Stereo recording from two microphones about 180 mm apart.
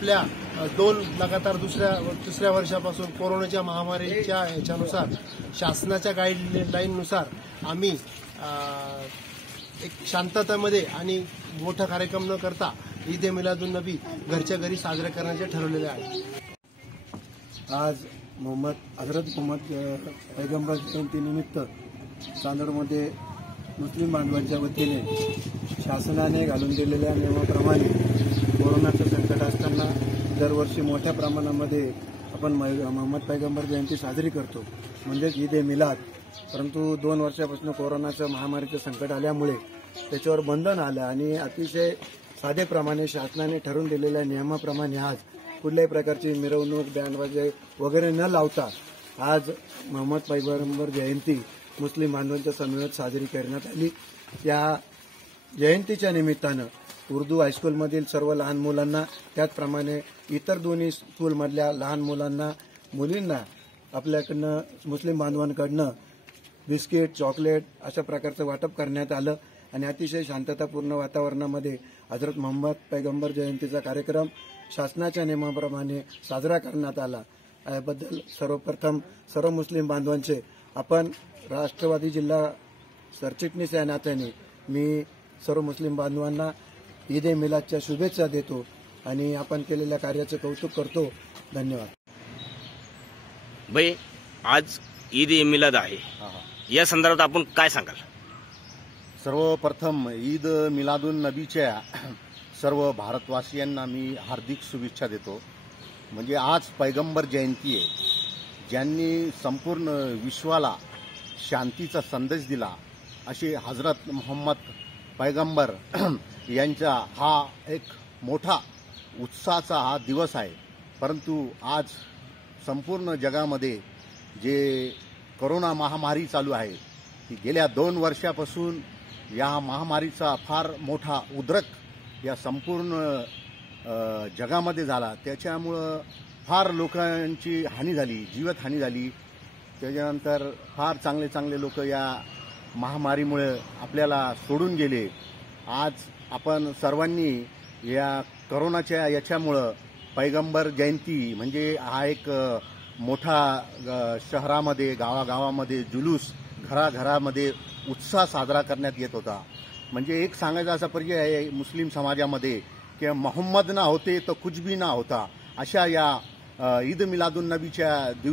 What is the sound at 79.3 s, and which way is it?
Speech, 40° right (ahead or behind).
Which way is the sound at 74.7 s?
30° right (ahead or behind).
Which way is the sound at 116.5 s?
20° right (ahead or behind).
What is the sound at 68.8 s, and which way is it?
Speech, 35° right (ahead or behind).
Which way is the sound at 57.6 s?
35° right (ahead or behind).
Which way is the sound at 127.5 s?
15° right (ahead or behind).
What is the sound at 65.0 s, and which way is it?
Speech, 35° right (ahead or behind).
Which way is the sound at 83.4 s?
35° right (ahead or behind).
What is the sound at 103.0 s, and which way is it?
Mantra, 20° right (ahead or behind).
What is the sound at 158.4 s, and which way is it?
Speech, 15° right (ahead or behind).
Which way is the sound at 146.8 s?
15° right (ahead or behind).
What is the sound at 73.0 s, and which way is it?
A man's voice, 15° right (ahead or behind).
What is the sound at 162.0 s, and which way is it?
A man's voice, 15° right (ahead or behind).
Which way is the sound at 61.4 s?
25° right (ahead or behind).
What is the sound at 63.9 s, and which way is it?
Speech, 30° right (ahead or behind).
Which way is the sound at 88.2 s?
30° right (ahead or behind).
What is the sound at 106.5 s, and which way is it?
A man's voice, 20° right (ahead or behind).